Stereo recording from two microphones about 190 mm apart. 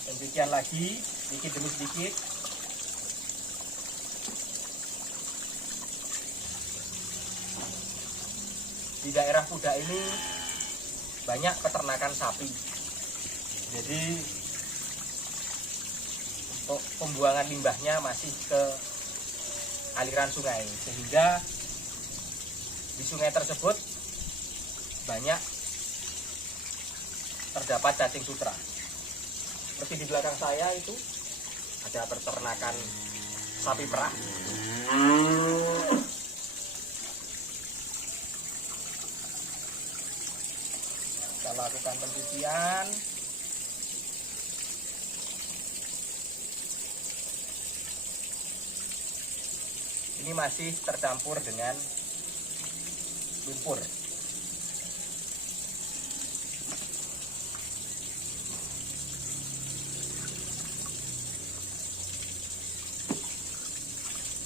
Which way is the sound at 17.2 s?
5° left (ahead or behind).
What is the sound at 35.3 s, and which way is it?
Cattle, 35° left (ahead or behind).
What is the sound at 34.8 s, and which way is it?
Moo, 35° left (ahead or behind).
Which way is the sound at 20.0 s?
5° left (ahead or behind).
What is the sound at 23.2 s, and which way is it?
Speech, 10° left (ahead or behind).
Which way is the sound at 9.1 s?
15° left (ahead or behind).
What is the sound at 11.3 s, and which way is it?
Speech, 5° left (ahead or behind).